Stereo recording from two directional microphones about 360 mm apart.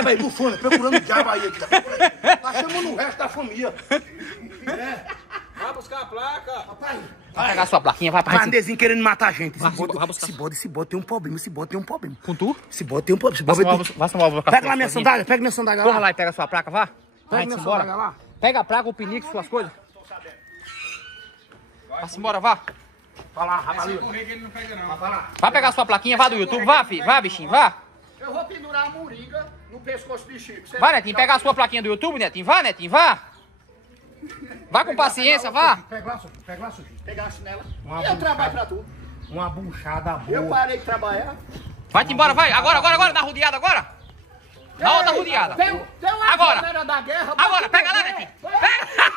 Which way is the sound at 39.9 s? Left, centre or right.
Centre.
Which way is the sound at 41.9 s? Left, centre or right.
Centre.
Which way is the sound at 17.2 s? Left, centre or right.
Centre.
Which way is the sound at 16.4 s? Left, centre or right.
Centre.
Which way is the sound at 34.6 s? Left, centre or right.
Centre.